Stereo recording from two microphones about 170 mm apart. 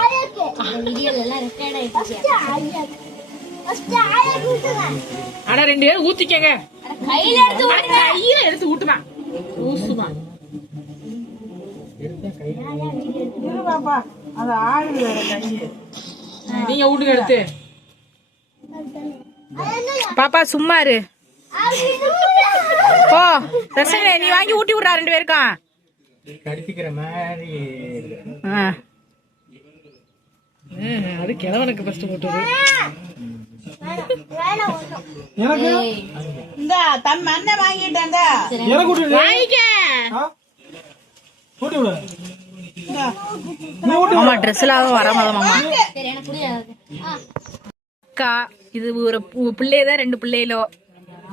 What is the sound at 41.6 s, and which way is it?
Speech, 5° right (ahead or behind).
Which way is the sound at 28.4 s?
10° left (ahead or behind).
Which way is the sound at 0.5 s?
90° left.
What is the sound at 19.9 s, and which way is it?
A child's voice, 15° left (ahead or behind).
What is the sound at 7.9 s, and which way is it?
A child's voice, 90° left.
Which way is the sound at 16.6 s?
90° left.